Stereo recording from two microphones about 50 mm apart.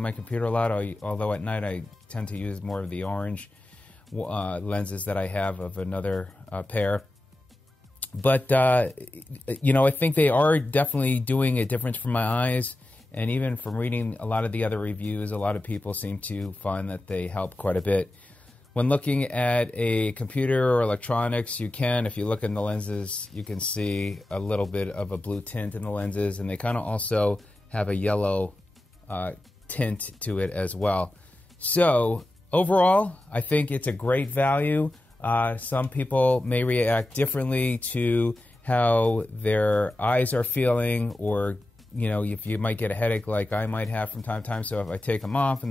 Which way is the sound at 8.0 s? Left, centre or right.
Left.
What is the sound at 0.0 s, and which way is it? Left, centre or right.
Speech, left.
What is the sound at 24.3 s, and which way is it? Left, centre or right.
Speech, left.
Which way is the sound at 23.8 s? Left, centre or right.
Centre.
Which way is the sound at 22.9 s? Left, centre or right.
Left.